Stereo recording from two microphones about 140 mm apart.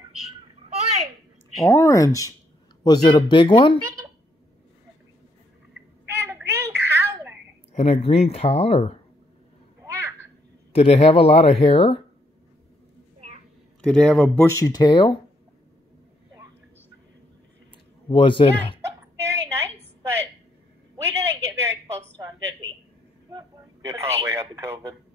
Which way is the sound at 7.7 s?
50° left (ahead or behind).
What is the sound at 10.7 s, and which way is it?
Speech, 45° left (ahead or behind).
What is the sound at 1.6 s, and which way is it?
Speech, 25° left (ahead or behind).